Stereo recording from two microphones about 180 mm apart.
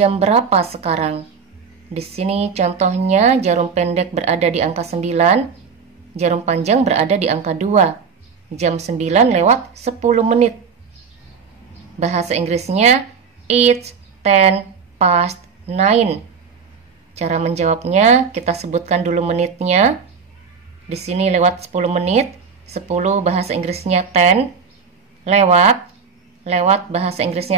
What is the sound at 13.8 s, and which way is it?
Speech, 35° right (ahead or behind).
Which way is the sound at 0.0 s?
35° right (ahead or behind).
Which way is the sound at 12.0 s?
35° right (ahead or behind).